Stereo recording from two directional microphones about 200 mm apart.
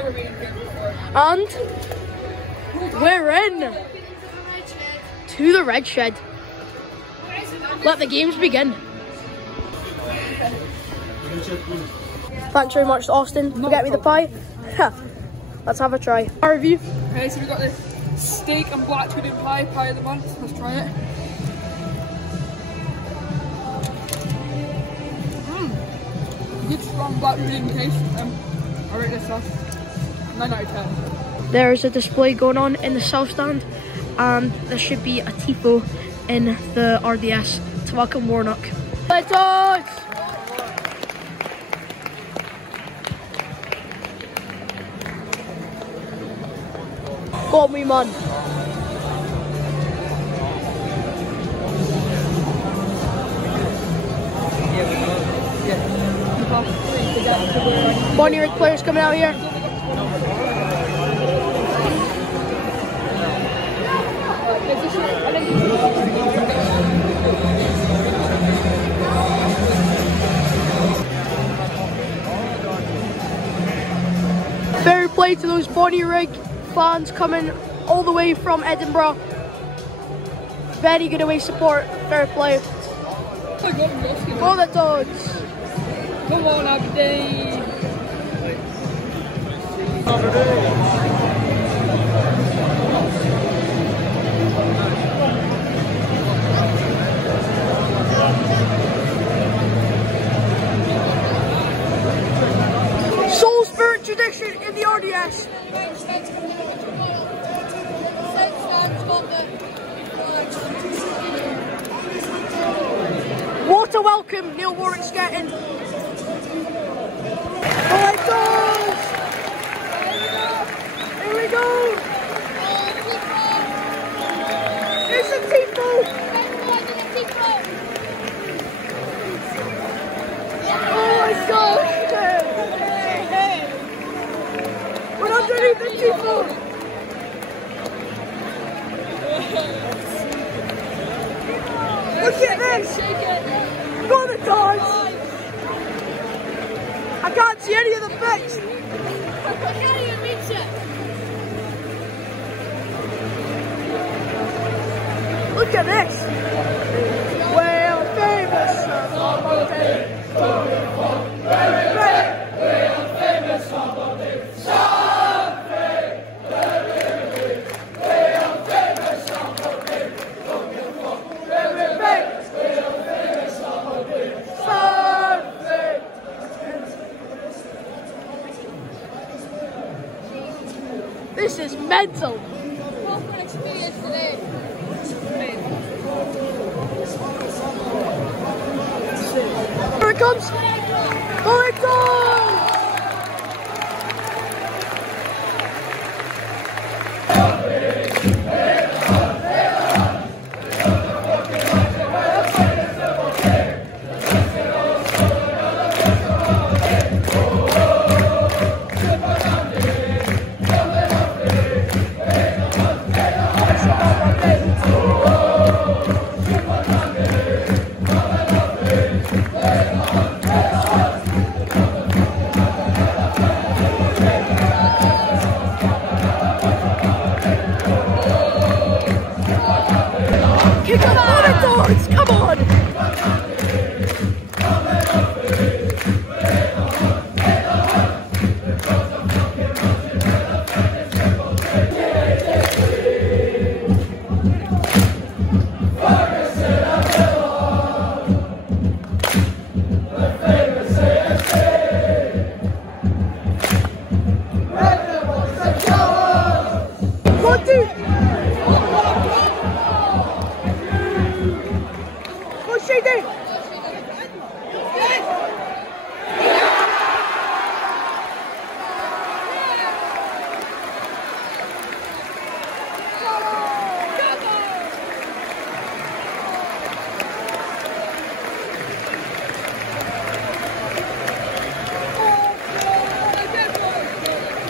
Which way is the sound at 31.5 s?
10° right (ahead or behind).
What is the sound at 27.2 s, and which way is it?
Speech, 20° right (ahead or behind).